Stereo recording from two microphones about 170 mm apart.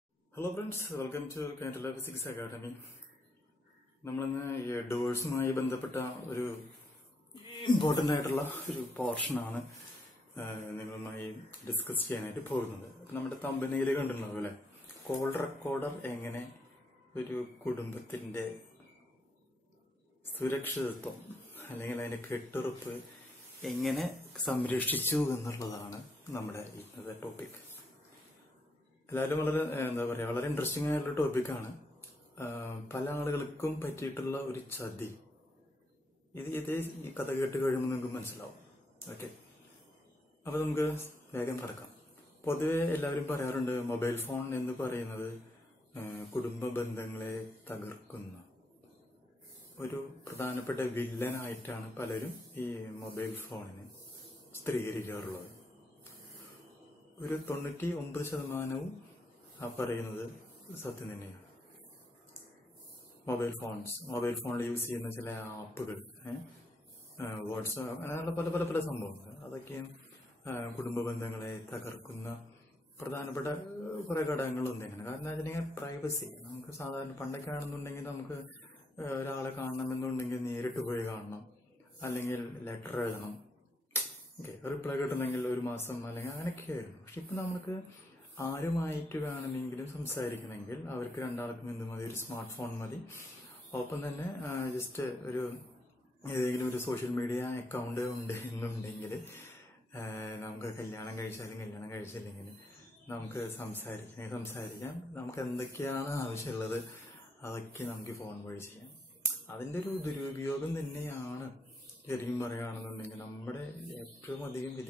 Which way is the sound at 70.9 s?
15° left (ahead or behind).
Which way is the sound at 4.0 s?
15° left (ahead or behind).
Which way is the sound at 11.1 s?
10° left (ahead or behind).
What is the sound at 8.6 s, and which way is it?
Speech, 5° left (ahead or behind).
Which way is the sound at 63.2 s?
15° left (ahead or behind).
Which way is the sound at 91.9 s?
15° left (ahead or behind).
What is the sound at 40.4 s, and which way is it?
Speech, 15° left (ahead or behind).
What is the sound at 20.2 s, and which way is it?
Speech, 10° left (ahead or behind).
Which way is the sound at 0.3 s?
15° left (ahead or behind).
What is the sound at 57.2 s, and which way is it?
A man's voice, 15° left (ahead or behind).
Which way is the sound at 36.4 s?
10° left (ahead or behind).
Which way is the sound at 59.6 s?
15° left (ahead or behind).